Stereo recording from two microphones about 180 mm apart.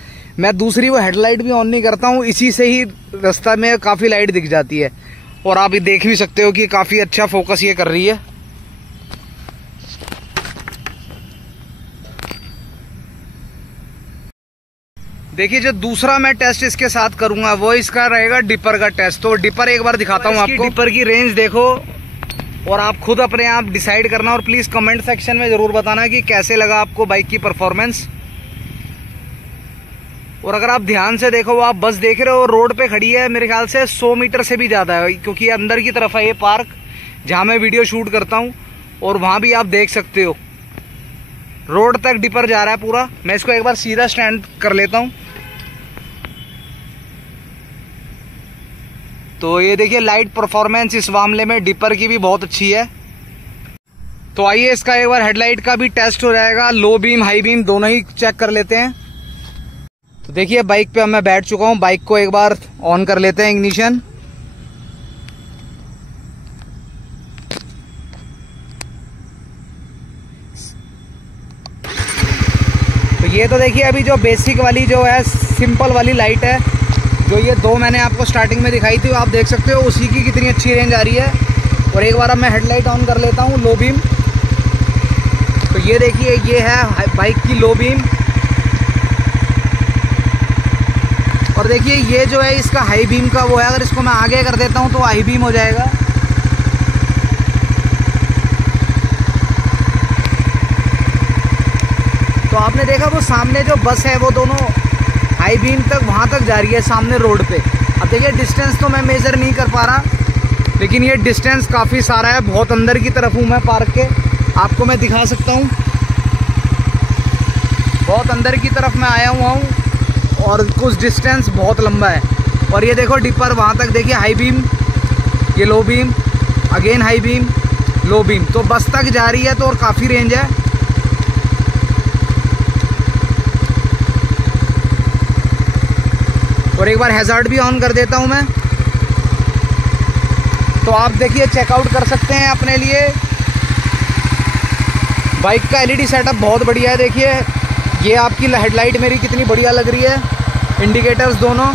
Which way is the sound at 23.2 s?
10° right (ahead or behind).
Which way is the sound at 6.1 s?
25° right (ahead or behind).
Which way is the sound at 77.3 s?
15° right (ahead or behind).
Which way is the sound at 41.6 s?
10° right (ahead or behind).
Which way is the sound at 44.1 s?
10° right (ahead or behind).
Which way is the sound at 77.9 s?
5° right (ahead or behind).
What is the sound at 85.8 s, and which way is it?
Speech, 5° right (ahead or behind).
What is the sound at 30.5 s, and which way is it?
Speech, 10° right (ahead or behind).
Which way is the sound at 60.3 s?
5° right (ahead or behind).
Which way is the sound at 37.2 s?
15° right (ahead or behind).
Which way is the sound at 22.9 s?
10° left (ahead or behind).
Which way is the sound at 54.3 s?
Centre (ahead or behind).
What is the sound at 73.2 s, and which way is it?
Speech, 10° left (ahead or behind).